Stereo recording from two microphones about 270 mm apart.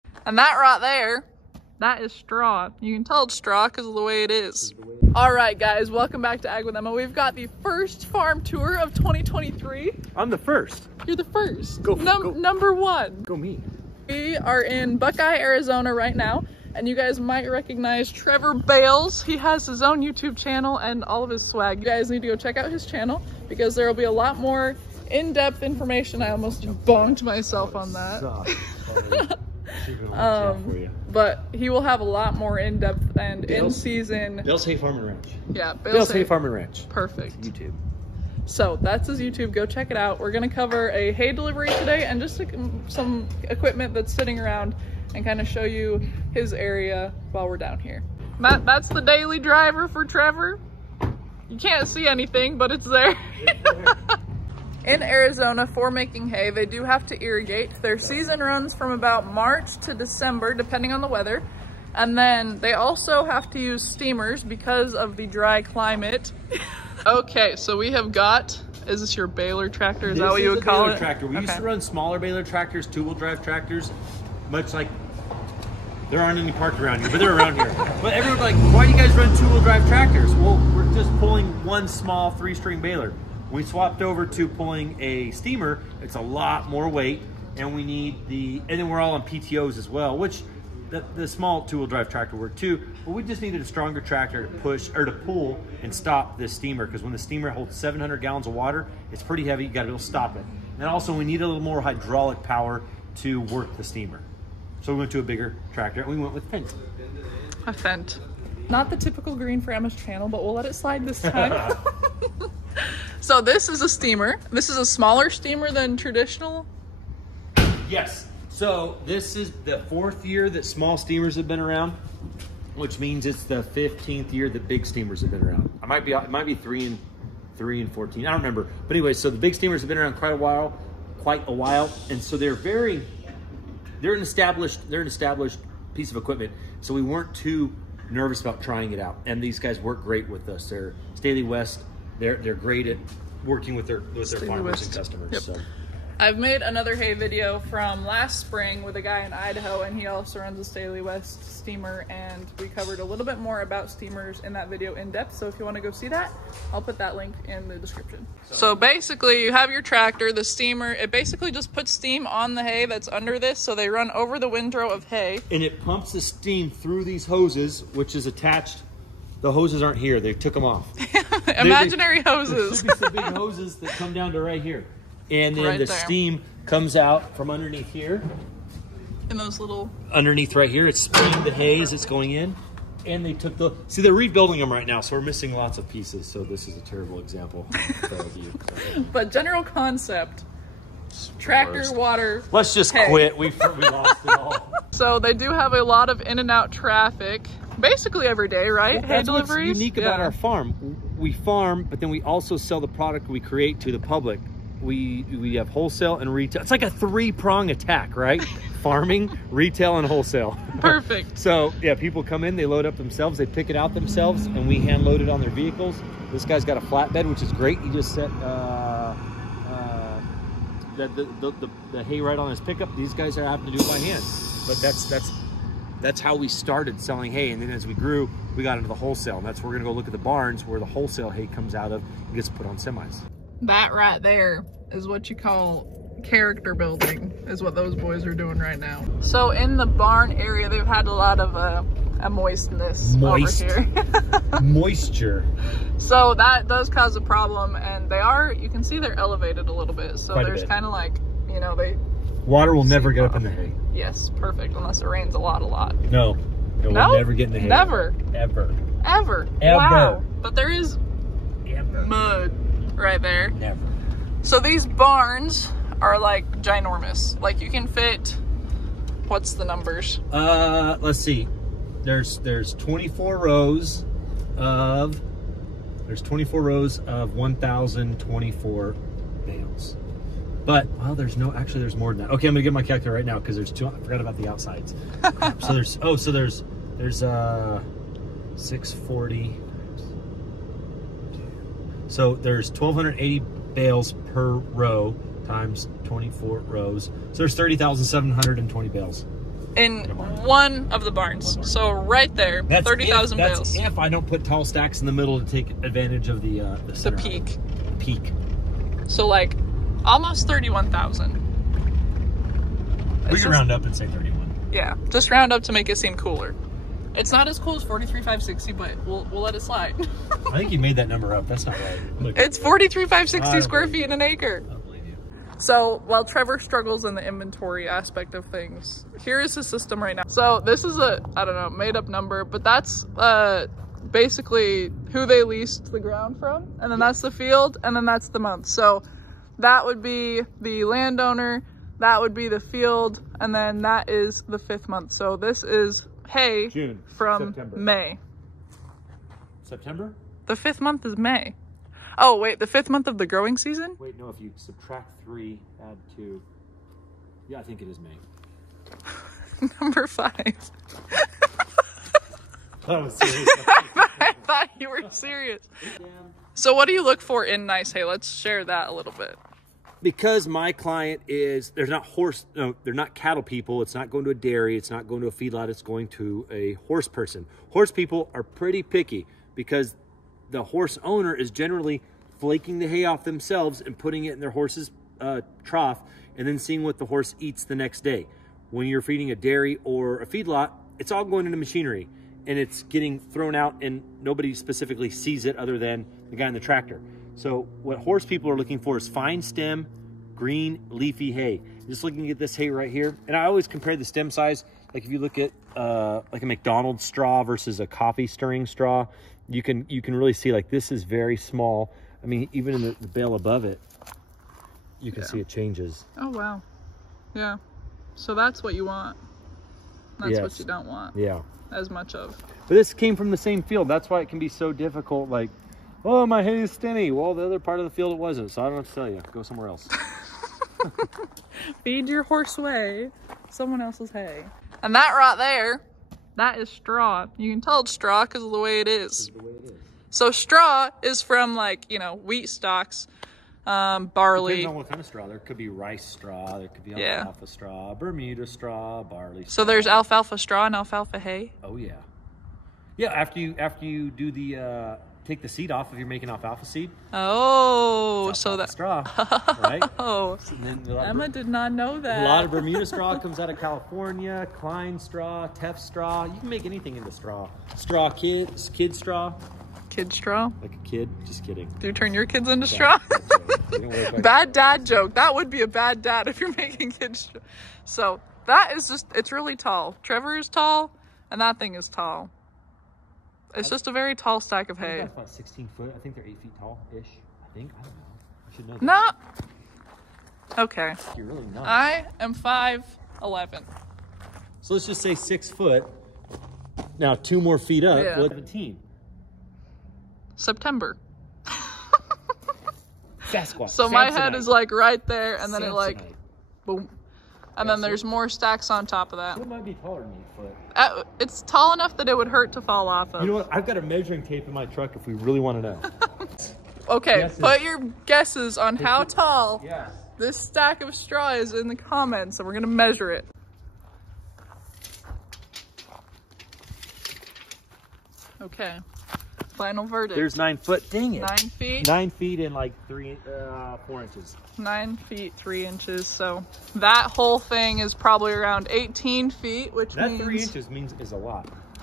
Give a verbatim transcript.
And that right there, that is straw. You can tell it's straw because of the way it is. All right, guys, welcome back to Ag with Emma. We've got the first farm tour of twenty twenty-three. I'm the first. You're the first. Go, Num go. Number one. Go me. We are in Buckeye, Arizona right now, and you guys might recognize Trevor Bales. He has his own YouTube channel and all of his swag. You guys need to go check out his channel because there will be a lot more in-depth information. I almost bonked myself on that. um, but he will have a lot more in-depth and in-season. Bales Hay Farm and Ranch. Yeah, Bales, Bales Hay Farm and Ranch. Perfect. YouTube. So that's his YouTube. Go check it out. We're going to cover a hay delivery today and just some equipment that's sitting around and kind of show you his area while we're down here. That, that's the daily driver for Trevor. You can't see anything, but it's there. In Arizona, for making hay, they do have to irrigate. Their season runs from about March to December, depending on the weather. And then they also have to use steamers because of the dry climate. Okay, so we have got, is this your baler tractor? Is this that what you would call it? This is a baler tractor. We okay. used to run smaller baler tractors, two-wheel drive tractors, much like, there aren't any parked around here, but they're around here. But everyone's like, why do you guys run two-wheel drive tractors? Well, we're just pulling one small three-string baler. We swapped over to pulling a steamer. It's a lot more weight, and we need the, and then we're all on P T Os as well, which the, the small two-wheel drive tractor worked too, but we just needed a stronger tractor to push, or to pull and stop this steamer, because when the steamer holds seven hundred gallons of water, it's pretty heavy, you gotta be able to stop it. And also we need a little more hydraulic power to work the steamer. So we went to a bigger tractor, and we went with Fendt. A Fendt. Not the typical green for Emma's channel, but we'll let it slide this time. So this is a steamer. This is a smaller steamer than traditional? Yes. So this is the fourth year that small steamers have been around, which means it's the fifteenth year that big steamers have been around. I might be, it might be three and three and fourteen. I don't remember. But anyway, so the big steamers have been around quite a while, quite a while, and so they're very, they're an established, they're an established piece of equipment. So we weren't too nervous about trying it out, and these guys work great with us. They're Staley West. They're they're great at working with their with their farmers West. and customers. Yep. So. I've made another hay video from last spring with a guy in Idaho, and he also runs a Staley West steamer, and we covered a little bit more about steamers in that video in depth. So if you want to go see that, I'll put that link in the description. So basically you have your tractor, the steamer, it basically just puts steam on the hay that's under this, so they run over the windrow of hay. And it pumps the steam through these hoses, which is attached. The hoses aren't here, they took them off. Imaginary they, they, hoses. There should be some big hoses that come down to right here. And then right the there. steam comes out from underneath here. In those little... Underneath right here, it's spinning the hay as it's going in. And they took the... See, they're rebuilding them right now, so we're missing lots of pieces. So this is a terrible example. But general concept, tractor, Worst. water, Let's just hay. quit. We, we lost it all. So they do have a lot of in and out traffic, basically every day, right? Well, hay deliveries. What's unique yeah. about our farm. We farm, but then we also sell the product we create to the public. We we have wholesale and retail. It's like a three-prong attack, right? Farming, retail, and wholesale. Perfect. So yeah, people come in, they load up themselves, they pick it out themselves, and we hand load it on their vehicles. This guy's got a flatbed, which is great. He just set uh, uh, the, the, the, the, the hay right on his pickup. These guys are having to do it by hand, but that's that's that's how we started selling hay. And then as we grew, we got into the wholesale, and that's where we're gonna go look at the barns where the wholesale hay comes out of and gets put on semis. That right there is what you call character building, is what those boys are doing right now. So in the barn area, they've had a lot of uh, a moistness Moist. over here. Moisture. So that does cause a problem, and they are, you can see they're elevated a little bit. So Quite there's kind of like, you know, they... Water will never get off. up in the hay. Yes, perfect, unless it rains a lot, a lot. No, it will no? never get in the hay. Never. Ever. Ever. Ever. Wow. But there is Ever. mud. Right there. Never. So these barns are like ginormous. Like you can fit, what's the numbers? Uh, let's see. There's there's twenty-four rows of there's twenty-four rows of one thousand twenty-four bales. But well, there's no actually there's more than that. Okay, I'm gonna get my calculator right now because there's two. I forgot about the outsides. So there's oh so there's there's uh. six forty. So there's twelve eighty bales per row times twenty-four rows. So there's thirty thousand seven hundred twenty bales. In, in one of the barns. Barn. So right there, thirty thousand bales. That's if I don't put tall stacks in the middle to take advantage of the, uh, the, the peak. The peak. So like almost thirty-one thousand. We can just round up and say thirty-one. Yeah, just round up to make it seem cooler. It's not as cool as forty-three five sixty, but we'll, we'll let it slide. I think you made that number up. That's not right. Look. It's forty-three five sixty square feet in an acre. I don't believe you. So while Trevor struggles in the inventory aspect of things, here is his system right now. So this is a, I don't know, made up number, but that's uh, basically who they leased the ground from. And then that's the field, and then that's the month. So that would be the landowner, that would be the field, and then that is the fifth month. So this is hay June, from September. May. September? The fifth month is May. Oh, wait, the fifth month of the growing season? Wait, no, if you subtract three, add two. Yeah, I think it is May. Number five. That was serious. I thought you were serious. So what do you look for in nice hay? Let's share that a little bit. Because my client is, they're not horse, no, they're not cattle people. It's not going to a dairy. It's not going to a feedlot. It's going to a horse person. Horse people are pretty picky because the horse owner is generally flaking the hay off themselves and putting it in their horse's uh, trough and then seeing what the horse eats the next day. When you're feeding a dairy or a feedlot, it's all going into machinery and it's getting thrown out and nobody specifically sees it other than the guy in the tractor. So what horse people are looking for is fine stem, green, leafy hay. Just looking at this hay right here. And I always compare the stem size. Like if you look at uh, like a McDonald's straw versus a coffee stirring straw, you can you can really see like this is very small. I mean, even in the, the bale above it, you can yeah. see it changes. Oh, wow. Yeah. So that's what you want. That's yes. what you don't want. Yeah. As much of. But this came from the same field. That's why it can be so difficult. Like, oh, my hay is stemmy. Well, the other part of the field it wasn't. So I don't know what to tell you. Go somewhere else. Feed your horse way someone else's hay. And that right there, that is straw. You can tell it's straw because of the way it is. The way it is. So straw is from like, you know, wheat stalks, um, barley. Depends on what kind of straw. There could be rice straw. There could be alfalfa yeah. straw, Bermuda straw, barley straw. So there's alfalfa straw and alfalfa hay? Oh, yeah. Yeah, after you, after you do the... Uh, take the seed off if you're making alfalfa seed. Oh, so that straw, right? Oh, Emma did not know that. A lot of Bermuda straw comes out of California. Klein straw, Teff straw. You can make anything into straw. Straw kids, kid straw. Kid straw? Like a kid? Just kidding. Do you turn your kids into straw? Right. Bad dad joke. That would be a bad dad if you're making kids straw. So that is just, it's really tall. Trevor is tall, and that thing is tall. It's just a very tall stack of hay. That's about sixteen foot. I think they're eight feet tall-ish. I think. I don't know. I should know that. No. Okay. You're really not. I am five eleven. So let's just say six foot. Now two more feet up. Yeah. seventeen. September. Sasquatch. So Samsonite. My head is like right there, and then Samsonite. It like, boom. And yeah, then there's so more stacks on top of that. So it might be taller than eight foot. Uh, it's tall enough that it would hurt to fall off of. You know what? I've got a measuring tape in my truck if we really want to know. Okay, guesses. Put your guesses on how tall yes. this stack of straw is in the comments, and we're going to measure it. Okay. Final verdict. There's nine foot. Dang it. Nine feet. Nine feet and like three, uh, four inches. Nine feet, three inches. So that whole thing is probably around eighteen feet, which that means... That three inches means is a lot.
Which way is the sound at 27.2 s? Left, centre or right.
Centre.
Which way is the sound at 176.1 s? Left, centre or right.
Centre.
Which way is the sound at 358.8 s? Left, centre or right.
Centre.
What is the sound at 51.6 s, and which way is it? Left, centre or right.
A woman's voice, centre.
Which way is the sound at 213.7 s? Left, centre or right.
Left.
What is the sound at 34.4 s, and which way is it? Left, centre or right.
Speech, right.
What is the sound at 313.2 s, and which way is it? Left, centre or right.
Speech, centre.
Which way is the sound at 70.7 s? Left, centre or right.
Centre.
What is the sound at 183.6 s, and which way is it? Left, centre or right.
Speech, left.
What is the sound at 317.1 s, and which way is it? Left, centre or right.
Speech, left.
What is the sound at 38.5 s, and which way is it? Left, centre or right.
Speech, centre.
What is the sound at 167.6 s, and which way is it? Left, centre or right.
Speech, centre.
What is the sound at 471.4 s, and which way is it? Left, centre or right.
Speech, centre.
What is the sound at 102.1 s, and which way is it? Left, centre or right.
Speech, centre.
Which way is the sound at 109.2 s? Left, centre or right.
Centre.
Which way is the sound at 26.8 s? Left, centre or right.
Left.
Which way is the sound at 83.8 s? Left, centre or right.
Centre.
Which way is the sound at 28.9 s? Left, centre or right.
Left.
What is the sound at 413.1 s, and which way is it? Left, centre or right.
Speech, centre.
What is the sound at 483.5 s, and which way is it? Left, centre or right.
Speech, centre.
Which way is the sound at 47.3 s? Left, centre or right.
Centre.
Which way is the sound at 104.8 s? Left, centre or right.
Centre.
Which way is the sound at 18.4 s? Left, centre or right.
Centre.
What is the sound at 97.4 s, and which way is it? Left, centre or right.
Speech, centre.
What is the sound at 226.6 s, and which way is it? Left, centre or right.
Speech, centre.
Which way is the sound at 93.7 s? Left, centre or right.
Centre.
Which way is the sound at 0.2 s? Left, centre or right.
Centre.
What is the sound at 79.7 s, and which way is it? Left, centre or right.
A man's voice, centre.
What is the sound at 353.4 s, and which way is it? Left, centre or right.
Speech, centre.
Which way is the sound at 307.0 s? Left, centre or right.
Centre.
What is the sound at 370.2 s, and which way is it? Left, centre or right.
Speech, centre.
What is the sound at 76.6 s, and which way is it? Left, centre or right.
A man's voice, centre.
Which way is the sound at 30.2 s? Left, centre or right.
Centre.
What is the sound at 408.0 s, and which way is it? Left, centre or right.
Speech, centre.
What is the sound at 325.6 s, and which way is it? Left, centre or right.
A woman's voice, centre.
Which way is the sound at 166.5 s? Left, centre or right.
Left.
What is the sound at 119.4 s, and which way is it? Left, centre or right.
Speech, left.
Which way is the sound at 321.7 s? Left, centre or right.
Centre.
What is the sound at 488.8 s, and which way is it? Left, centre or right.
Speech, centre.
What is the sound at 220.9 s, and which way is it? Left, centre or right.
Speech, centre.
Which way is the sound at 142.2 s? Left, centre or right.
Left.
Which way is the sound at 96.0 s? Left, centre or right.
Centre.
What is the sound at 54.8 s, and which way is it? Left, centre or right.
A woman's voice, centre.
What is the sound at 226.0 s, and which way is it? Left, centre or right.
Speech, left.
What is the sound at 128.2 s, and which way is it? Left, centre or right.
A man's voice, centre.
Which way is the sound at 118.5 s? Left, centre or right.
Centre.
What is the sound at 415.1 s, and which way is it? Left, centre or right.
Speech, centre.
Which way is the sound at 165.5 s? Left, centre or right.
Left.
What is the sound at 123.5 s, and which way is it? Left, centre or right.
A man's voice, centre.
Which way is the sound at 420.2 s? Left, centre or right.
Centre.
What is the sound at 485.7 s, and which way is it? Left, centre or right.
Speech, left.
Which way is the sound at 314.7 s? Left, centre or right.
Centre.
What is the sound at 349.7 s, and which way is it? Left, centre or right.
Speech, centre.